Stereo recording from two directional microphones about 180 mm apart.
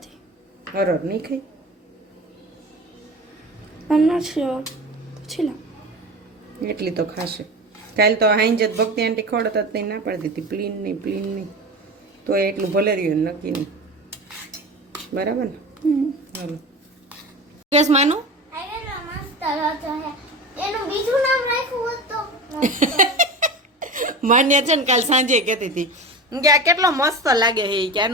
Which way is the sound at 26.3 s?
20° right (ahead or behind).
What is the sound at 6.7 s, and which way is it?
Speech, 60° right (ahead or behind).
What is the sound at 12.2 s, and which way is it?
Speech, 55° right (ahead or behind).